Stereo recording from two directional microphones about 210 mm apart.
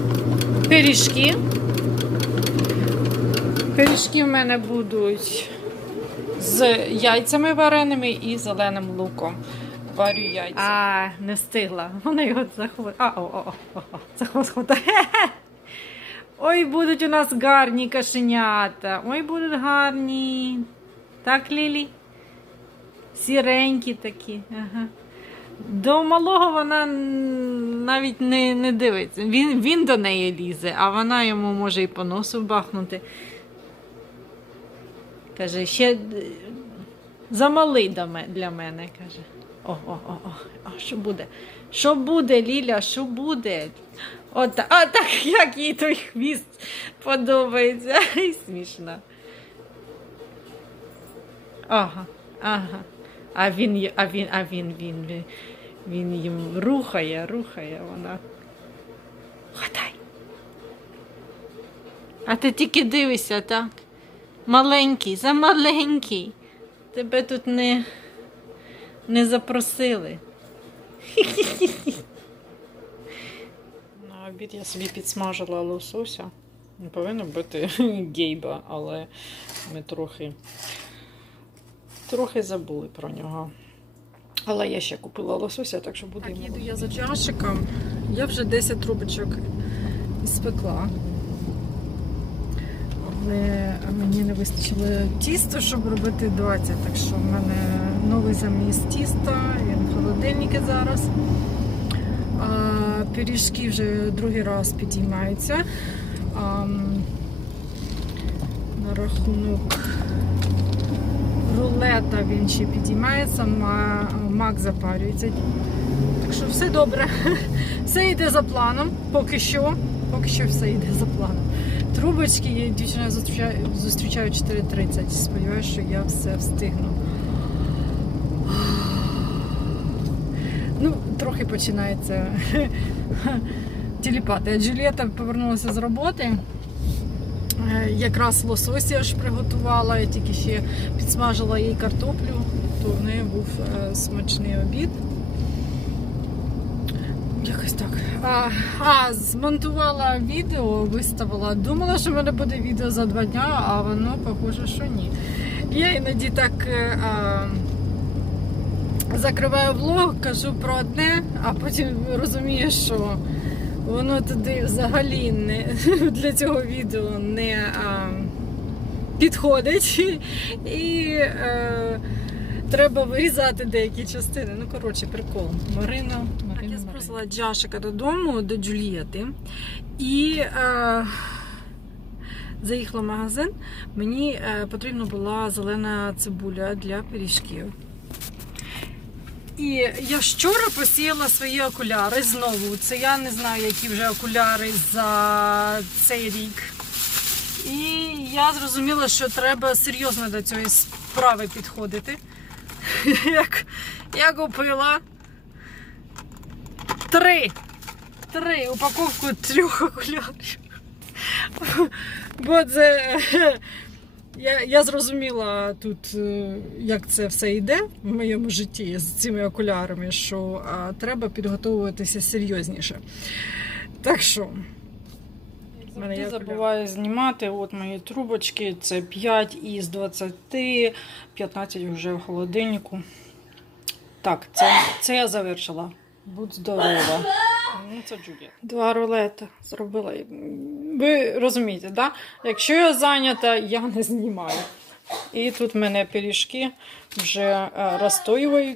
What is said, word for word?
пиріжки. Пиріжки в мене будуть з яйцями вареними і зеленим луком. Варю яйця. А, не встигла. Вона його захватила. А, о, о, о, о, за хвост хватає. Ой, будуть у нас гарні кошенята. Ой, будуть гарні. Так, Лілі? Сіренькі такі. Ага. До малого вона навіть не, не дивиться. Він, він до неї лізе, а вона йому може і по носу бахнути. Каже, ще замалий для мене, каже. О, о, о, о, що буде? Що буде, Ліля, що буде? От, а так, як їй той хвіст подобається. І смішно. Ага, ага. А він, а він, а він, він, він, він їм рухає, рухає вона. Хватай. А ти тільки дивишся, так? Маленький, замаленький. Тебе тут не, не запросили. На обід я собі підсмажила лосося. Не повинно бути гейба, але ми трохи, трохи забули про нього. Але я ще купила лосося, так що буде. Так, їду я за чашиком. Я вже десять трубочок іспекла. Але мені не вистачило тісто, щоб робити двадцять, так що в мене новий заміс тіста, він в холодильнику зараз. А пиріжки вже другий раз підіймаються. А, на рахунок рулета він ще підіймається, мак запарюється. Так що все добре, все йде за планом, поки що, поки що все йде за планом. Трубочки я дівчина зустрічаю, зустрічаю чотири тридцять. Сподіваюся, що я все встигну. Ну, трохи починається тіліпати. Джулієта повернулася з роботи. Якраз лосось я ж приготувала, я тільки ще підсмажила їй картоплю, то в неї був смачний обід. Якось так. А, а, змонтувала відео, виставила. Думала, що в мене буде відео за два дня, а воно, похоже, що ні. Я іноді так а, закриваю влог, кажу про одне, а потім розумію, що воно туди взагалі не, для цього відео не а, підходить. І а, треба вирізати деякі частини. Ну, коротше, прикол. Марина. Так, я спросила Джашика додому, до Джулієти. І е, заїхала в магазин. Мені е, потрібна була зелена цибуля для пиріжків. І я вчора посіяла свої окуляри знову. Це я не знаю, які вже окуляри за цей рік. І я зрозуміла, що треба серйозно до цієї справи підходити. Як я купила три, три упаковку трьох окулярів. Бо це, я, я зрозуміла тут, як це все йде в моєму житті з цими окулярами, що а, треба підготовуватися серйозніше. Так що, я забуваю знімати, от мої трубочки, це п'ять із двадцяти, п'ятнадцять вже в холодильнику. Так, це, це я завершила. Будь здорова. Ну, це Джулія. Два рулета зробила. Ви розумієте, так? Да? Якщо я зайнята, я не знімаю. І тут в мене пиріжки вже розстоюють.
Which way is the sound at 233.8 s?
5° left (ahead or behind).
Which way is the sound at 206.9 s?
Centre (ahead or behind).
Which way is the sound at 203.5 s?
5° left (ahead or behind).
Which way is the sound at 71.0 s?
5° left (ahead or behind).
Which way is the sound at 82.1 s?
Centre (ahead or behind).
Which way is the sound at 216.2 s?
35° right (ahead or behind).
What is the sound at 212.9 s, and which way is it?
Speech, 35° right (ahead or behind).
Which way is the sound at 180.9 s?
15° left (ahead or behind).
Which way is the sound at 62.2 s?
5° left (ahead or behind).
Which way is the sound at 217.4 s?
5° left (ahead or behind).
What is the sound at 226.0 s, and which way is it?
Speech, 5° left (ahead or behind).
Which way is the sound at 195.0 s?
5° left (ahead or behind).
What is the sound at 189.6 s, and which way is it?
Speech, centre (ahead or behind).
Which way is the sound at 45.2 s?
5° left (ahead or behind).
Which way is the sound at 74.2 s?
Centre (ahead or behind).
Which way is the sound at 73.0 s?
5° left (ahead or behind).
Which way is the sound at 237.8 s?
Centre (ahead or behind).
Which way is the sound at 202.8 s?
5° left (ahead or behind).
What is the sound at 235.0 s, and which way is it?
Speech, 5° left (ahead or behind).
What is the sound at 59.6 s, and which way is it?
Speech, 5° left (ahead or behind).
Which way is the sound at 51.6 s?
5° left (ahead or behind).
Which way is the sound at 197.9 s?
5° right (ahead or behind).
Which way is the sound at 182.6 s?
10° left (ahead or behind).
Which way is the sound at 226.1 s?
5° left (ahead or behind).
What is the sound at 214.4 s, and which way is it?
Speech, 10° left (ahead or behind).